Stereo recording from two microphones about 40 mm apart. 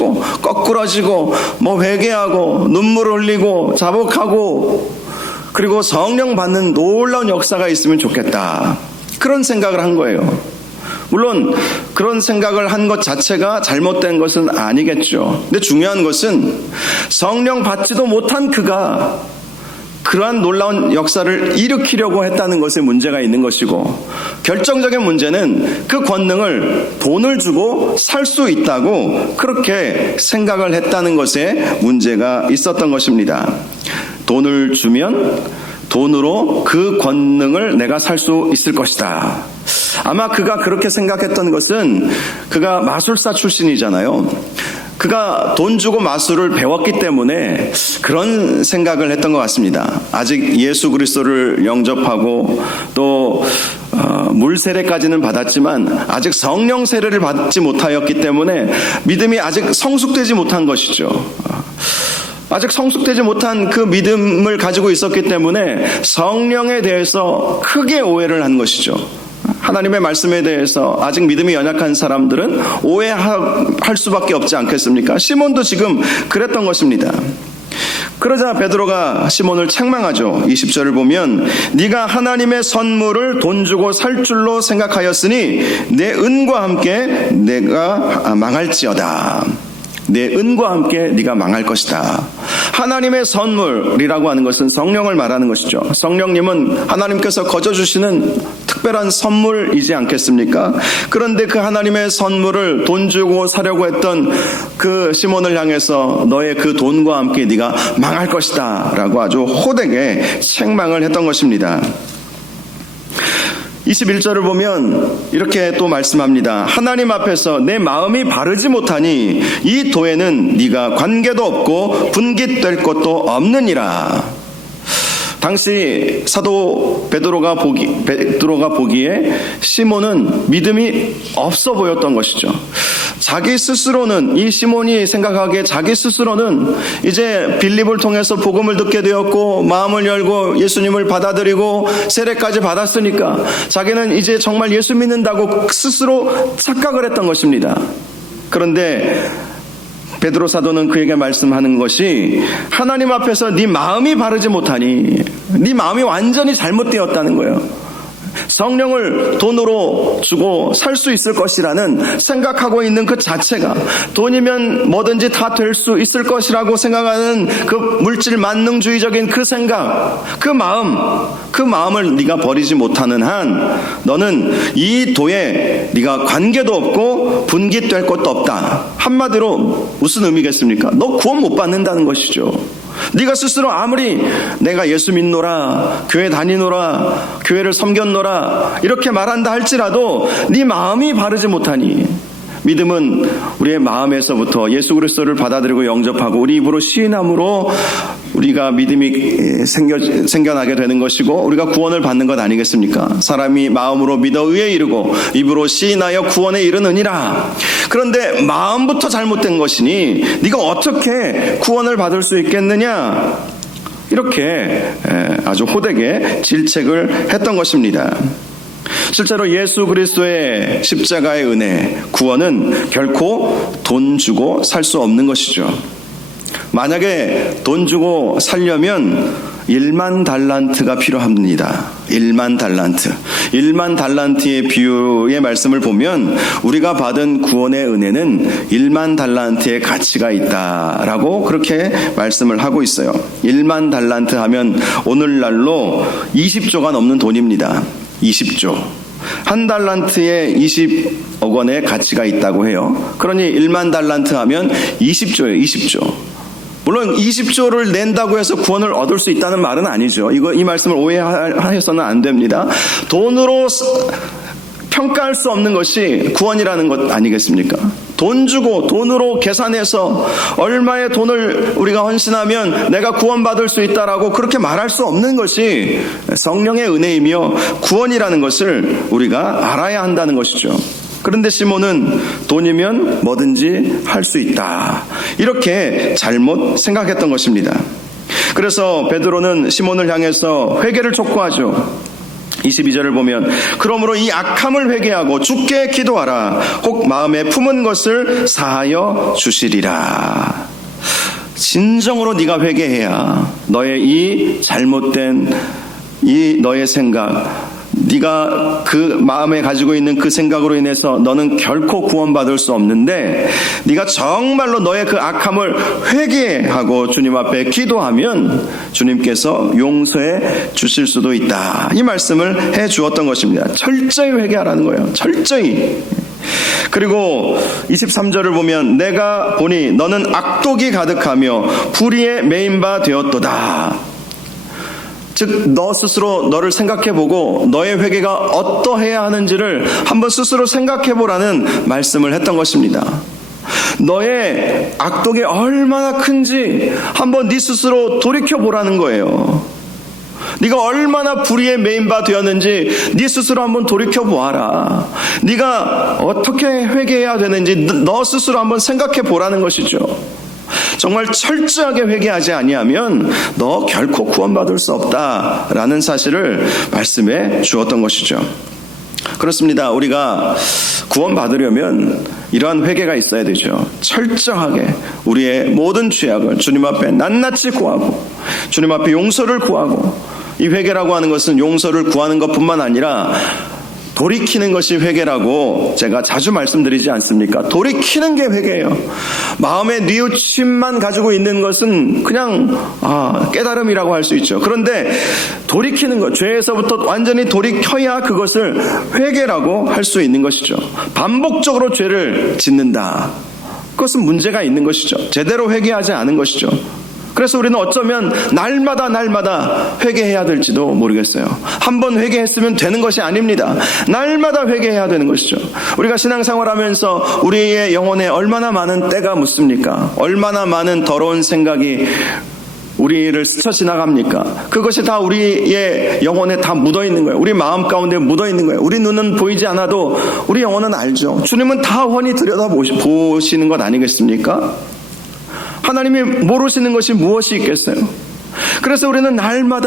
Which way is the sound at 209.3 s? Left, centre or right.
Right.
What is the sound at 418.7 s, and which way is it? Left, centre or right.
A man's voice, right.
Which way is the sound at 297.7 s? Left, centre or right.
Right.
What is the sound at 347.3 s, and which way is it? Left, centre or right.
A man's voice, right.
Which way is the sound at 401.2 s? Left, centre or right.
Right.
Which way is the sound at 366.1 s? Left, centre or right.
Right.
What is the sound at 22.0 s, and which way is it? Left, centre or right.
A man's voice, right.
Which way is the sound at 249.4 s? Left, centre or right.
Right.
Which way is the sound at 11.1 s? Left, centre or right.
Right.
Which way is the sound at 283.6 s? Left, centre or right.
Right.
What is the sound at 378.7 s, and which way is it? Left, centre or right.
Speech, right.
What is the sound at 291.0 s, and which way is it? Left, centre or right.
Speech, right.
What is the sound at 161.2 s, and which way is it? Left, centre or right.
Speech, right.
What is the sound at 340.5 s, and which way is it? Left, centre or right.
A man's voice, right.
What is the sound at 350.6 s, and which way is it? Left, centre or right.
A man's voice, centre.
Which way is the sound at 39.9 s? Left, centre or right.
Right.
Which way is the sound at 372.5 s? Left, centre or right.
Right.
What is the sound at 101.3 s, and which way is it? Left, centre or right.
Speech, right.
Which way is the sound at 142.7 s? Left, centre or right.
Right.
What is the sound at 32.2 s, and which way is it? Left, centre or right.
Speech, right.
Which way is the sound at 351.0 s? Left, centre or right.
Right.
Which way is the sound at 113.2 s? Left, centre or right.
Right.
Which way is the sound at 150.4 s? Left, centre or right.
Right.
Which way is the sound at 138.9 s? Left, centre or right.
Right.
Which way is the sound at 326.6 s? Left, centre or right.
Right.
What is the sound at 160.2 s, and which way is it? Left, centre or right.
Speech, right.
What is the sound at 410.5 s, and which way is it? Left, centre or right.
A man's voice, right.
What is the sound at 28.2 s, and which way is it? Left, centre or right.
Speech, right.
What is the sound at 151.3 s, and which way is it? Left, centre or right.
Speech, right.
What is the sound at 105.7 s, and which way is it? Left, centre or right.
Speech, right.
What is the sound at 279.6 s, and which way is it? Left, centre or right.
A man's voice, right.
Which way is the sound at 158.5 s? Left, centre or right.
Right.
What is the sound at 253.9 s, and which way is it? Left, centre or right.
A man's voice, centre.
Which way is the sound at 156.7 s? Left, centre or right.
Right.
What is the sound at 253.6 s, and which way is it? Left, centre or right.
A man's voice, centre.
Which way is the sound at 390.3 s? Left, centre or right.
Right.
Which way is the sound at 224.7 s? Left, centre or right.
Centre.